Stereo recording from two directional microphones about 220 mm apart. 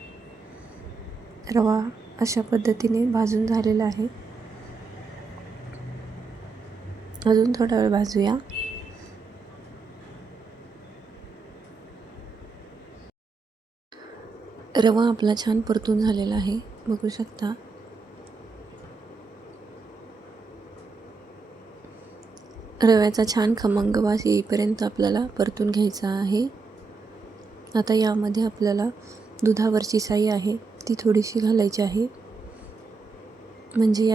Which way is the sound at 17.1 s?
15° right (ahead or behind).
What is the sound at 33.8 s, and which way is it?
Speech, 15° right (ahead or behind).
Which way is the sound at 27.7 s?
15° right (ahead or behind).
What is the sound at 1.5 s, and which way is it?
A woman's voice, 15° right (ahead or behind).